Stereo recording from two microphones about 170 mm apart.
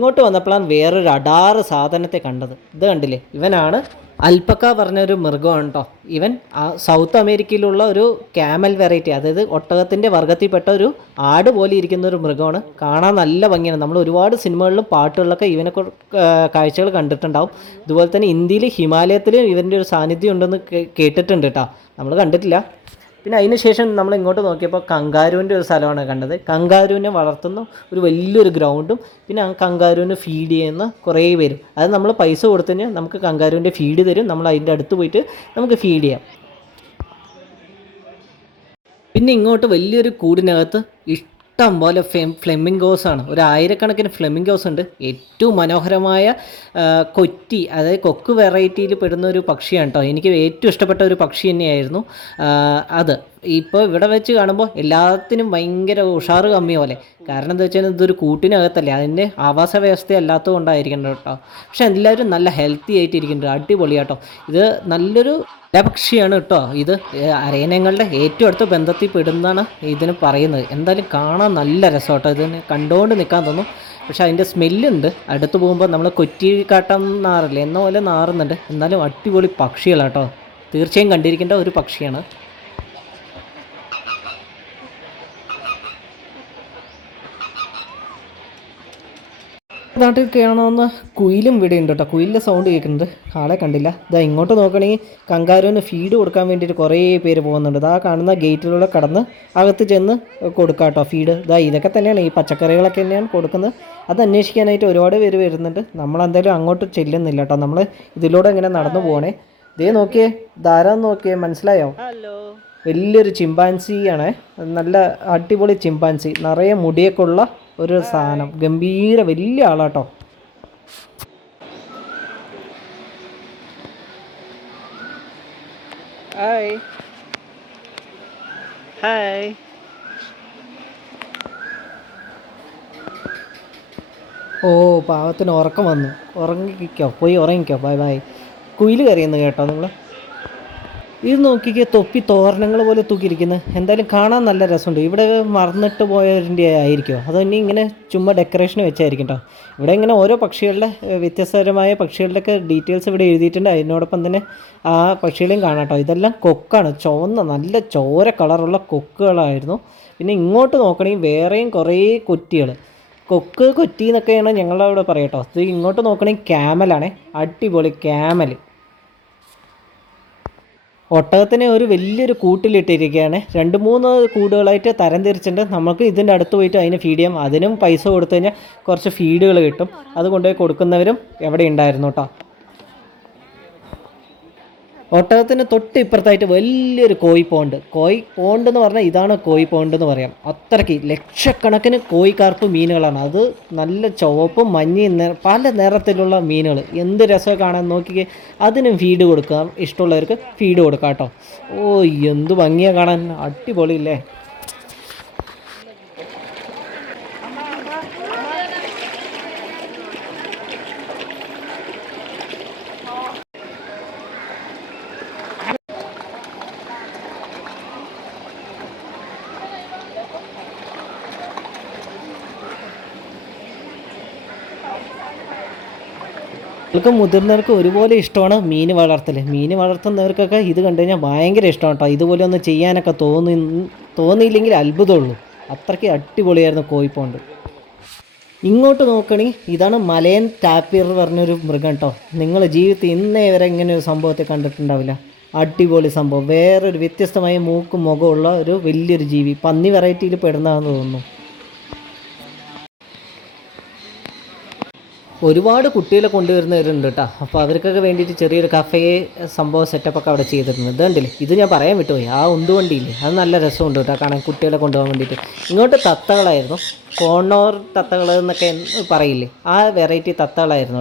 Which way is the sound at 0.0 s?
40° left (ahead or behind).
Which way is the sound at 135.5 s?
50° left (ahead or behind).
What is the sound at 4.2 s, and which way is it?
A man's voice, 55° left (ahead or behind).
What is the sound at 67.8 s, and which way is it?
Speech, 60° left (ahead or behind).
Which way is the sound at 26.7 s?
40° left (ahead or behind).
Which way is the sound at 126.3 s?
25° right (ahead or behind).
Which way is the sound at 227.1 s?
45° left (ahead or behind).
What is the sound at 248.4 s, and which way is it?
Speech, 45° left (ahead or behind).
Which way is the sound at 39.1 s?
70° left (ahead or behind).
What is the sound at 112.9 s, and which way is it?
Speech, 30° left (ahead or behind).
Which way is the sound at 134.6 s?
50° left (ahead or behind).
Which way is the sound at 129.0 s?
Centre (ahead or behind).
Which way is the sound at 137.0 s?
45° left (ahead or behind).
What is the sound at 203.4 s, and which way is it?
A man's voice, 35° left (ahead or behind).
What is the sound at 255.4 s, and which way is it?
Speech, 50° left (ahead or behind).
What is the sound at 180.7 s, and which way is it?
Speech, 30° left (ahead or behind).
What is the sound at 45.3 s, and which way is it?
Speech, 65° left (ahead or behind).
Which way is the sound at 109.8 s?
25° left (ahead or behind).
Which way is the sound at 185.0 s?
60° left (ahead or behind).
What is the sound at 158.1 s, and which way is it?
Speech, 40° left (ahead or behind).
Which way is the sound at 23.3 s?
25° left (ahead or behind).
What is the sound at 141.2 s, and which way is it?
A woman's voice, 45° left (ahead or behind).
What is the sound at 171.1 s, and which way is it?
Speech, 45° left (ahead or behind).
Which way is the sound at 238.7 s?
45° left (ahead or behind).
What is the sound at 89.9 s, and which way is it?
Speech, 55° left (ahead or behind).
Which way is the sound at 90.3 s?
65° left (ahead or behind).